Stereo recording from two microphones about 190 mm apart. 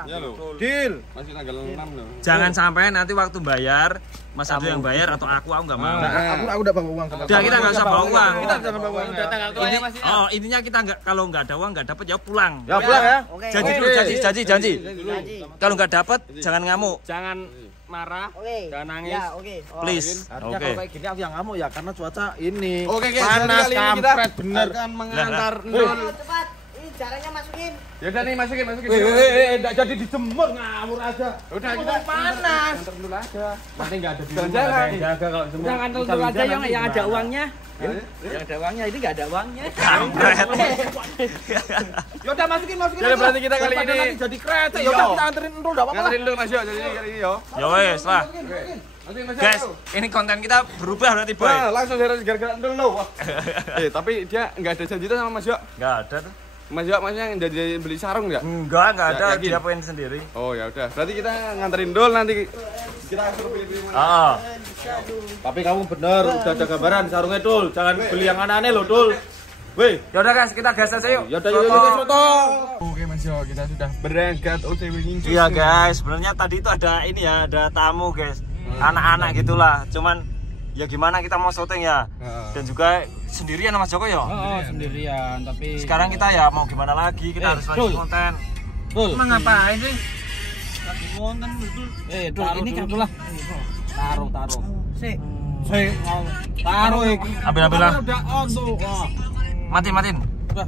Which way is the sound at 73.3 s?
Centre (ahead or behind).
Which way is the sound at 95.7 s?
Centre (ahead or behind).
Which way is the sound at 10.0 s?
25° left (ahead or behind).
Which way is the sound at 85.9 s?
15° right (ahead or behind).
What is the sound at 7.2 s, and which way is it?
A man's voice, 20° left (ahead or behind).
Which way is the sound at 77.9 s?
20° left (ahead or behind).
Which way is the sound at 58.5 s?
10° left (ahead or behind).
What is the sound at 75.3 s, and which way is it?
Speech, 20° left (ahead or behind).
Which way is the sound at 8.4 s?
Centre (ahead or behind).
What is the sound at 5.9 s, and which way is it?
A man's voice, 5° left (ahead or behind).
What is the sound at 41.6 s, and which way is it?
A man's voice, 10° left (ahead or behind).